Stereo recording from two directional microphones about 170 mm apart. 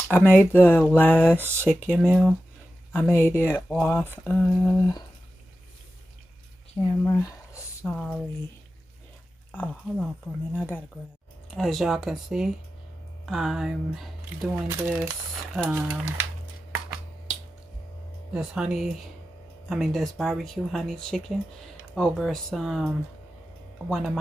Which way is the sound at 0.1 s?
10° left (ahead or behind).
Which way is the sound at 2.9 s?
10° left (ahead or behind).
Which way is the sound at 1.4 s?
15° right (ahead or behind).